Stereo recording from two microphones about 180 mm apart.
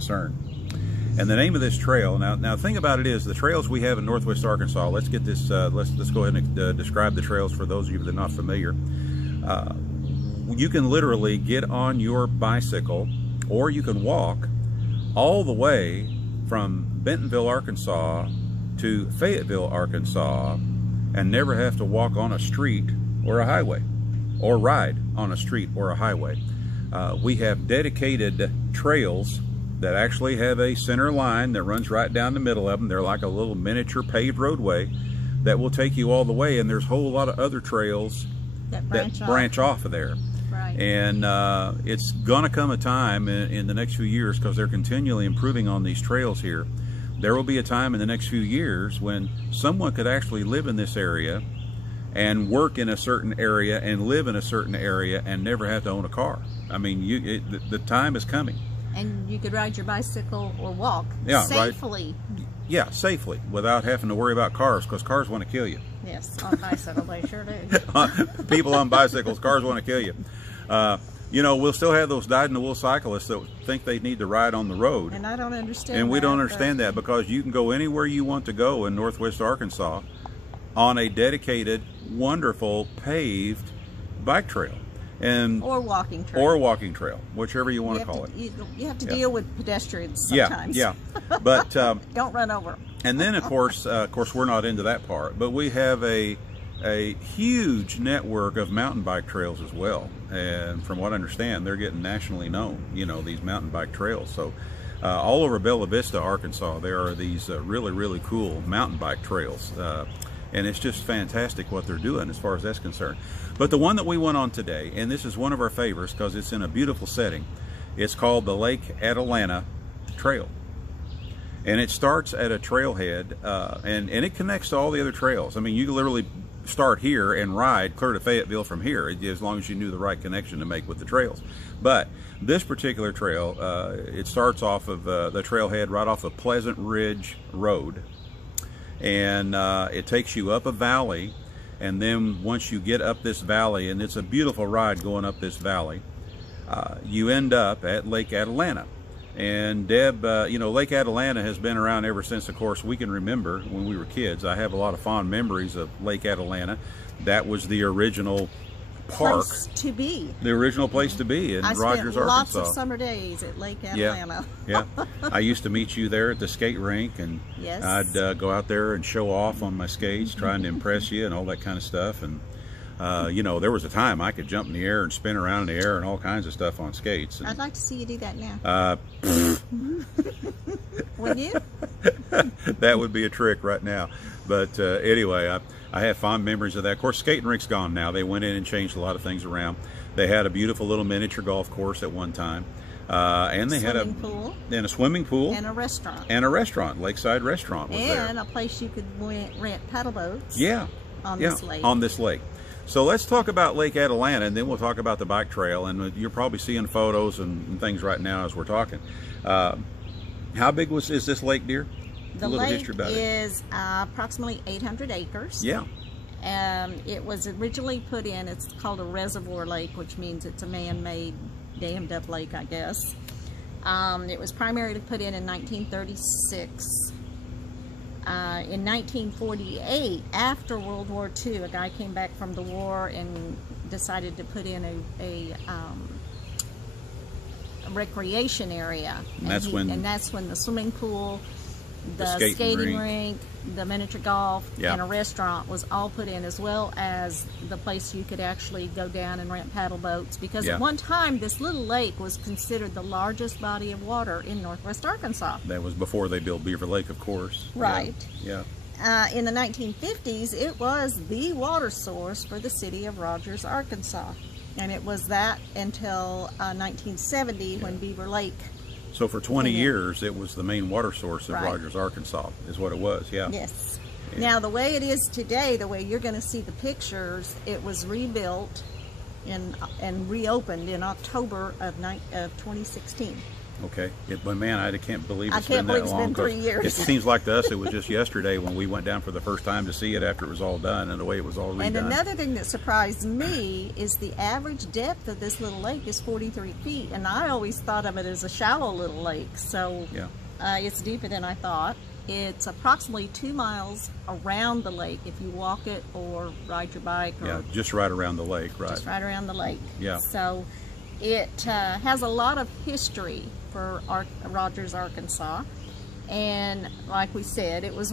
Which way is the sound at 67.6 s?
10° right (ahead or behind).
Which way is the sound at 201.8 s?
10° right (ahead or behind).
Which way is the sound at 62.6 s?
10° right (ahead or behind).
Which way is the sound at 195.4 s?
15° left (ahead or behind).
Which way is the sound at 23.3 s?
10° right (ahead or behind).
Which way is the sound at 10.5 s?
15° right (ahead or behind).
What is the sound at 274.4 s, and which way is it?
Speech, 20° left (ahead or behind).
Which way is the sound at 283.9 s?
10° right (ahead or behind).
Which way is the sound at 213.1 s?
15° left (ahead or behind).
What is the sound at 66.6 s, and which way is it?
A woman's voice, 15° left (ahead or behind).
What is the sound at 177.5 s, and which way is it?
A woman's voice, 15° left (ahead or behind).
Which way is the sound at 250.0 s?
20° left (ahead or behind).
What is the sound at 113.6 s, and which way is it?
Speech, 10° right (ahead or behind).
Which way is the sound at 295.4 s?
15° left (ahead or behind).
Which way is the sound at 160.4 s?
5° right (ahead or behind).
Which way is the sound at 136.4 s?
10° right (ahead or behind).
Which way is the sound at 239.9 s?
15° left (ahead or behind).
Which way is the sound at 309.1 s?
15° left (ahead or behind).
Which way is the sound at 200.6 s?
5° right (ahead or behind).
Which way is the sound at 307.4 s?
10° right (ahead or behind).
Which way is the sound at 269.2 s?
10° right (ahead or behind).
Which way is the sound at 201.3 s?
15° left (ahead or behind).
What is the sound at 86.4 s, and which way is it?
Speech, 10° right (ahead or behind).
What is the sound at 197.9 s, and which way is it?
Speech, 15° left (ahead or behind).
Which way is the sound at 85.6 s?
15° left (ahead or behind).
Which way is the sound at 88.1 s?
15° left (ahead or behind).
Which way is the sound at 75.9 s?
10° right (ahead or behind).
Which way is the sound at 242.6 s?
15° left (ahead or behind).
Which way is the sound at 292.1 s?
15° left (ahead or behind).